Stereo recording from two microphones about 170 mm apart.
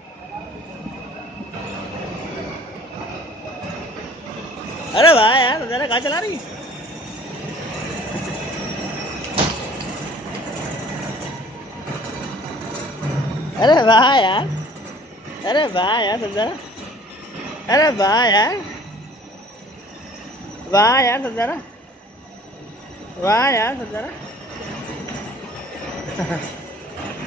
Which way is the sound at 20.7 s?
20° left (ahead or behind).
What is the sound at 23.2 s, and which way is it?
Speech, 15° left (ahead or behind).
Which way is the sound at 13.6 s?
25° left (ahead or behind).